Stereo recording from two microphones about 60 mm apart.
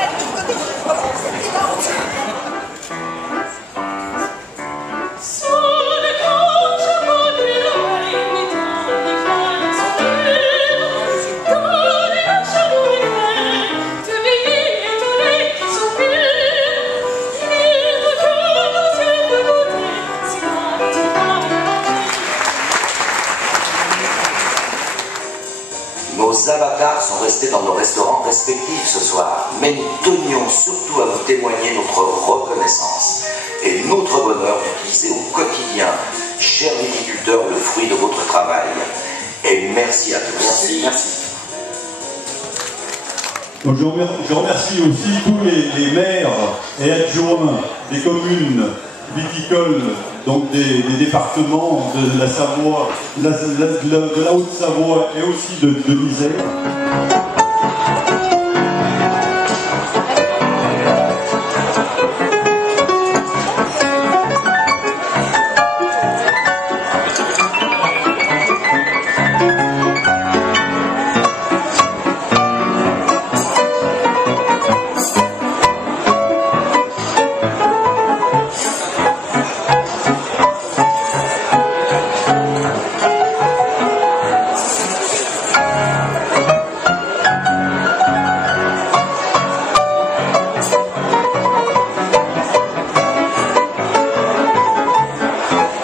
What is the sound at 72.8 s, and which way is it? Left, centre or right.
Music, centre.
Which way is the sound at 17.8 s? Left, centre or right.
Centre.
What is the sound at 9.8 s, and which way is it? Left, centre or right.
Opera, centre.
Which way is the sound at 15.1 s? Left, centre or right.
Centre.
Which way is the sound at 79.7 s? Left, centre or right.
Right.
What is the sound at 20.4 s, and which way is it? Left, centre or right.
Music, centre.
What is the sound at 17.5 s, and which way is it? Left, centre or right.
Music, centre.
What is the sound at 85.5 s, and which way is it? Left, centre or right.
Music, right.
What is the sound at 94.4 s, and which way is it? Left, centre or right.
Music, centre.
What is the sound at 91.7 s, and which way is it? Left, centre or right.
Music, centre.